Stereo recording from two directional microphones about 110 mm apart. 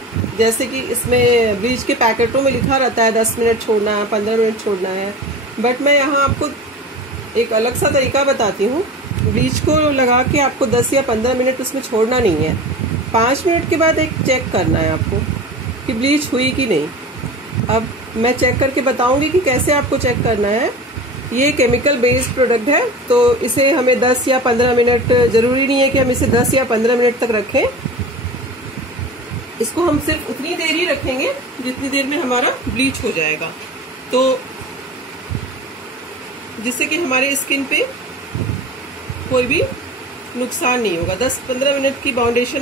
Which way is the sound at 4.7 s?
65° right (ahead or behind).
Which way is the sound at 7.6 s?
85° right.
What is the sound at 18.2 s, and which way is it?
A woman's voice, 60° right (ahead or behind).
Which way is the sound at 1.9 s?
90° right.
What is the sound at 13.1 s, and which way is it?
A woman's voice, 65° right (ahead or behind).